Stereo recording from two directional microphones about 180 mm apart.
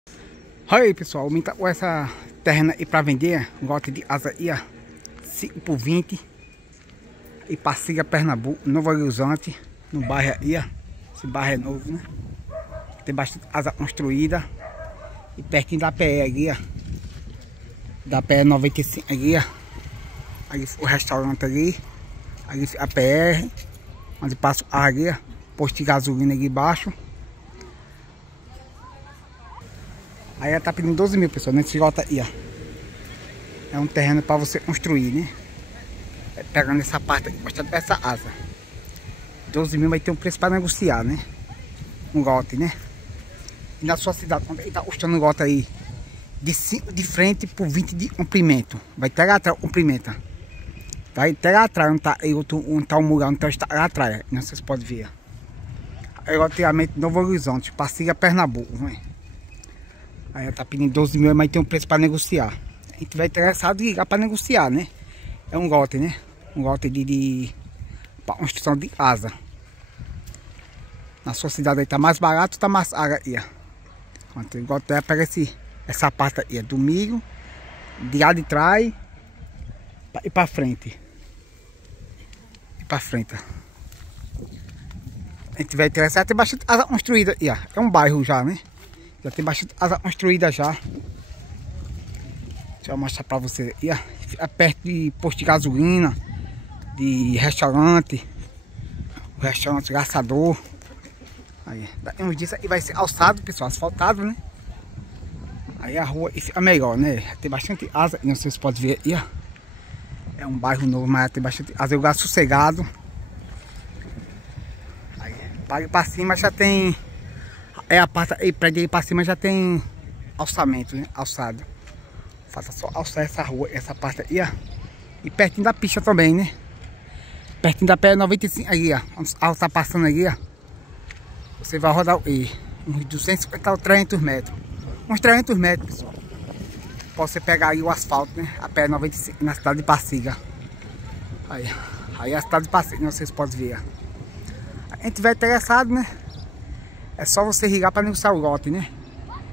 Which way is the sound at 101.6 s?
20° right (ahead or behind).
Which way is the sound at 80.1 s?
5° left (ahead or behind).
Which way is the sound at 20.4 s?
15° right (ahead or behind).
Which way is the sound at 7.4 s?
10° right (ahead or behind).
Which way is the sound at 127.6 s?
35° right (ahead or behind).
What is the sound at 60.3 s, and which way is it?
Speech, 25° right (ahead or behind).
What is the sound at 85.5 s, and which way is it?
Speech, 10° right (ahead or behind).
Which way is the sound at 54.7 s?
Centre (ahead or behind).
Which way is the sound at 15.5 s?
35° right (ahead or behind).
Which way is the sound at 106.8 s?
30° right (ahead or behind).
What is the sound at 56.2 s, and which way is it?
Speech, 10° right (ahead or behind).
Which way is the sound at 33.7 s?
20° right (ahead or behind).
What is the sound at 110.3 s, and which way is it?
A man's voice, 10° right (ahead or behind).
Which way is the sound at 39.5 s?
10° right (ahead or behind).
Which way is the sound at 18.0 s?
55° right (ahead or behind).